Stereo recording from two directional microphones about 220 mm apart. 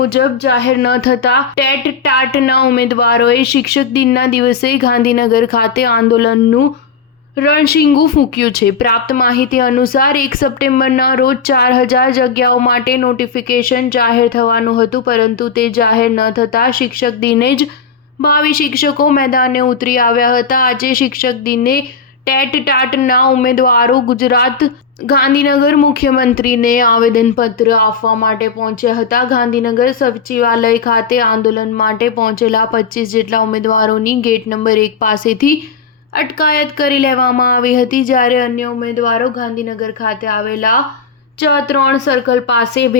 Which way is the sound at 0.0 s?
50° left (ahead or behind).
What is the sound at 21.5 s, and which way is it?
Speech, 45° left (ahead or behind).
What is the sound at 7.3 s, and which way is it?
Speech, 45° left (ahead or behind).